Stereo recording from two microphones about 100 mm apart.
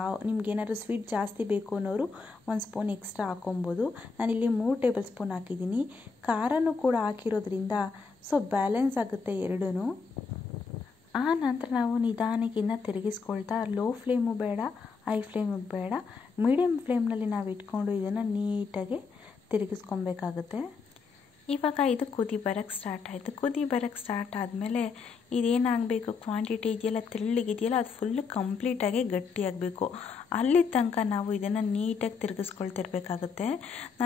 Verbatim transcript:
ನಿಮ್ಗೇನಾದ್ರು sweet ಜಾಸ್ತಿ ಬೇಕು ಅನ್ನೋರು ಒಂದು ಸ್ಪೂನ್ ಎಕ್ಸ್ಟ್ರಾ ಹಾಕೊಬೋದು. ನಾನಿಲ್ಲಿ ಮೂರು ಟೇಬಲ್ ಸ್ಪೂನ್ ಹಾಕಿದ್ದೀನಿ. ಖಾರನೂ ಕೂಡ ಹಾಕಿರೋದ್ರಿಂದ ಸೊ ಬ್ಯಾಲೆನ್ಸ್ ಆಗುತ್ತೆ ಎರಡೂ. ಆ ನಂತರ ನಾವು ನಿಧಾನಕ್ಕಿನ್ನ ತಿರುಗಿಸ್ಕೊಳ್ತಾ ಲೋ ಫ್ಲೇಮು ಬೇಡ, ಹೈ ಫ್ಲೇಮು ಬೇಡ, ಮೀಡಿಯಮ್ ಫ್ಲೇಮ್ನಲ್ಲಿ ನಾವು ಇಟ್ಕೊಂಡು ಇದನ್ನು ನೀಟಾಗಿ ತಿರುಗಿಸ್ಕೊಬೇಕಾಗುತ್ತೆ. ಇವಾಗ ಇದು ಕುದಿ ಬರೋಕ್ಕೆ ಸ್ಟಾರ್ಟ್ ಆಯಿತು. ಕುದಿ ಬರೋಕ್ಕೆ ಸ್ಟಾರ್ಟ್ ಆದಮೇಲೆ ಇದೇನಾಗಬೇಕು, ಕ್ವಾಂಟಿಟಿ ಇದೆಯಲ್ಲ ತೆಳ್ಳಗಿದೆಯಲ್ಲ ಅದು ಫುಲ್ಲು ಕಂಪ್ಲೀಟಾಗಿ ಗಟ್ಟಿಯಾಗಬೇಕು. ಅಲ್ಲಿ ತನಕ ನಾವು ಇದನ್ನು ನೀಟಾಗಿ ತಿರುಗಿಸ್ಕೊಳ್ತಿರ್ಬೇಕಾಗುತ್ತೆ.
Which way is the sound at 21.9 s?
65° left (ahead or behind).